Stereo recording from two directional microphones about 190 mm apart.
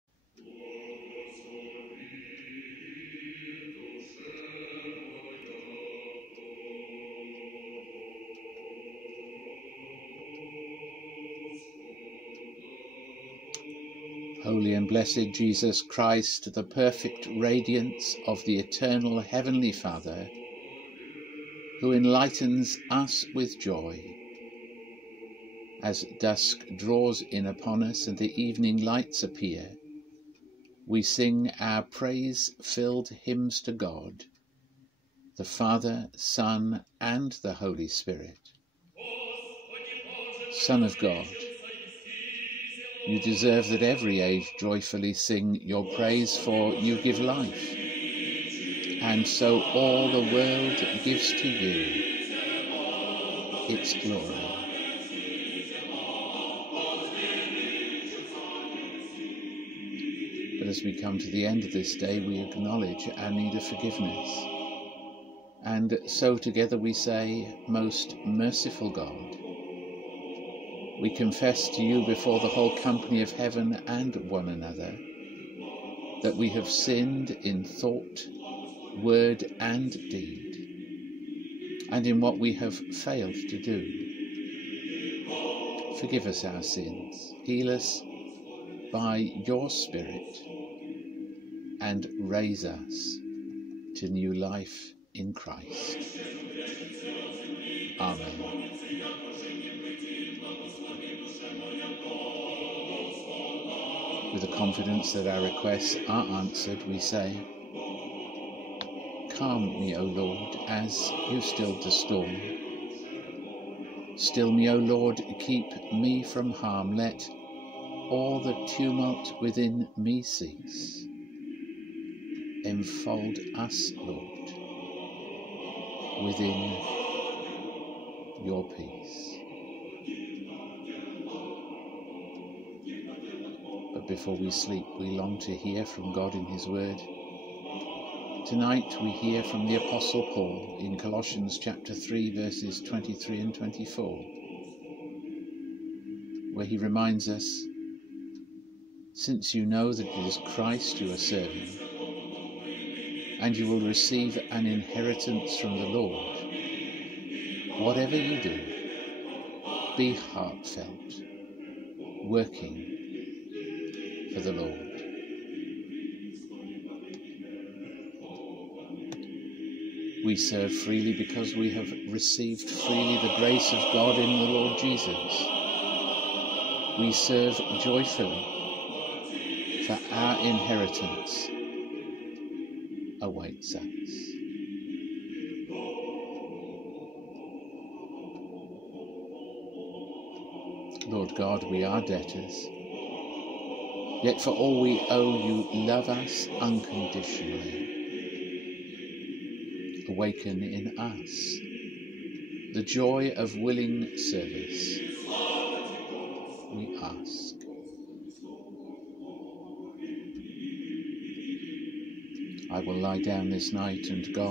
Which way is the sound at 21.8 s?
25° right (ahead or behind).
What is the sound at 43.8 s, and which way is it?
Speech, 25° right (ahead or behind).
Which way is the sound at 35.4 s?
25° right (ahead or behind).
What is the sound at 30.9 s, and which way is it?
Speech, 25° right (ahead or behind).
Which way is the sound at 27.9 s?
25° right (ahead or behind).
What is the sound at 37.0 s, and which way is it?
Speech, 25° right (ahead or behind).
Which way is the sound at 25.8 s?
25° right (ahead or behind).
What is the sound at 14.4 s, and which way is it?
Speech, 25° right (ahead or behind).